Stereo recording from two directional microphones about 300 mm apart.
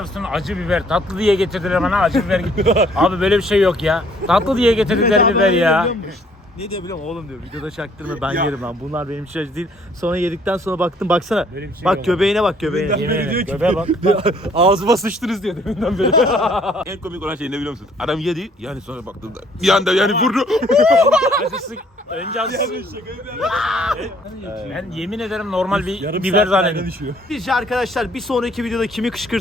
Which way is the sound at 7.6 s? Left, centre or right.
Centre.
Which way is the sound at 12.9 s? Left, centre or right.
Right.